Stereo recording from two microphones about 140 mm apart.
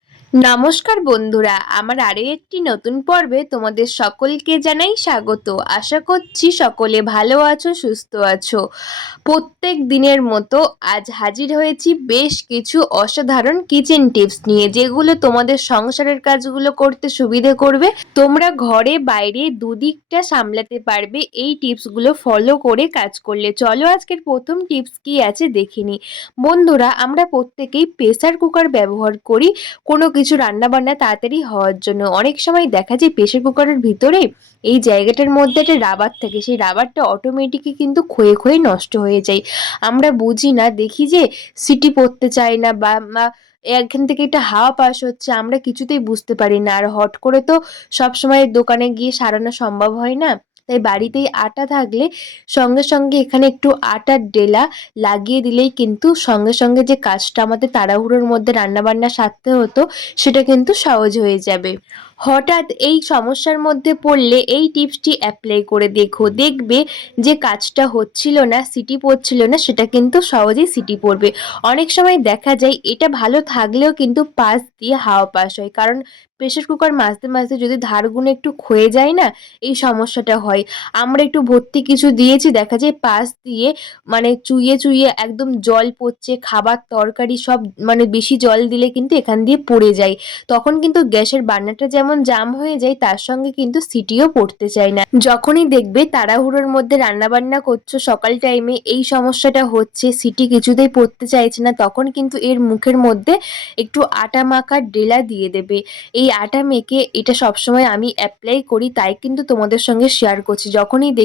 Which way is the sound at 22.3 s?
40° left (ahead or behind).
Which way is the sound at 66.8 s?
30° left (ahead or behind).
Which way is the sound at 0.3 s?
40° left (ahead or behind).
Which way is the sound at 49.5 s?
30° left (ahead or behind).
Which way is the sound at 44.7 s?
25° left (ahead or behind).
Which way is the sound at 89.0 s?
35° left (ahead or behind).